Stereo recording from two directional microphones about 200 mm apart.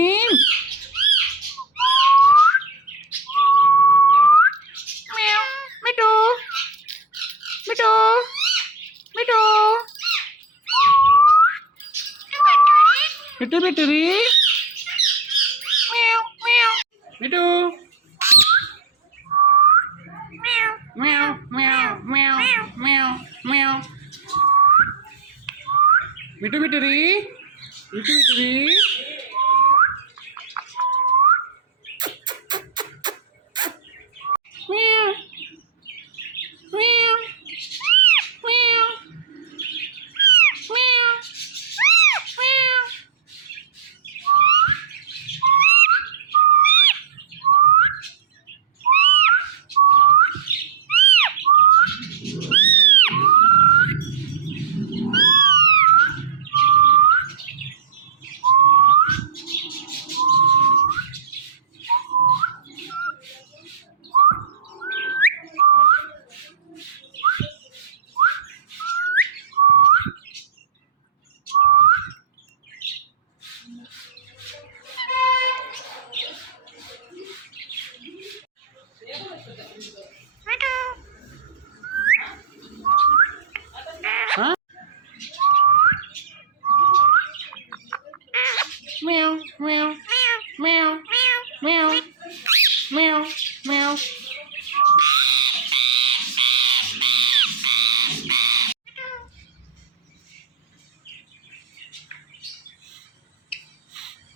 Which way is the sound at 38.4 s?
25° right (ahead or behind).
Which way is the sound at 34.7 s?
30° right (ahead or behind).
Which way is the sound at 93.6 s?
25° right (ahead or behind).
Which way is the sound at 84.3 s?
20° right (ahead or behind).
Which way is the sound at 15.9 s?
Centre (ahead or behind).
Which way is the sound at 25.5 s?
Centre (ahead or behind).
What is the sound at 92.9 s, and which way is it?
Squawk, 25° right (ahead or behind).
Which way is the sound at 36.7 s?
25° right (ahead or behind).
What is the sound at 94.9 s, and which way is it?
Frog, 20° right (ahead or behind).